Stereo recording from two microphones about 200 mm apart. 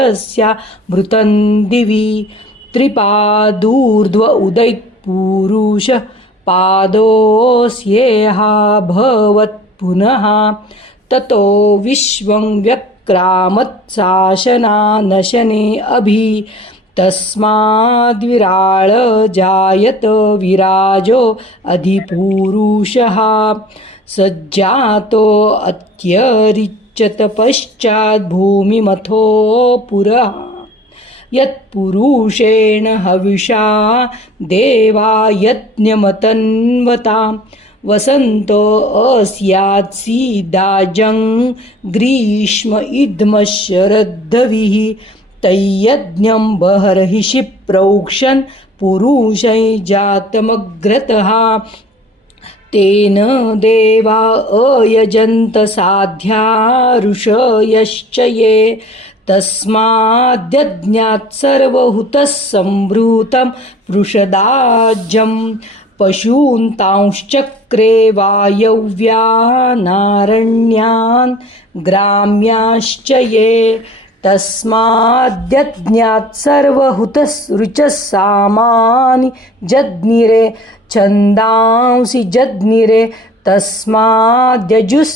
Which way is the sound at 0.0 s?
30° left (ahead or behind).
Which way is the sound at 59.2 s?
30° left (ahead or behind).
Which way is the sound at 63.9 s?
30° left (ahead or behind).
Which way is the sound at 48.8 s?
25° left (ahead or behind).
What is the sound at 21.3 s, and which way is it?
Speech, 30° left (ahead or behind).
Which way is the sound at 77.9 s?
Centre (ahead or behind).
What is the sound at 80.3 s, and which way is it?
Speech, 20° left (ahead or behind).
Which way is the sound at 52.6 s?
30° left (ahead or behind).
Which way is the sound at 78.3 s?
15° left (ahead or behind).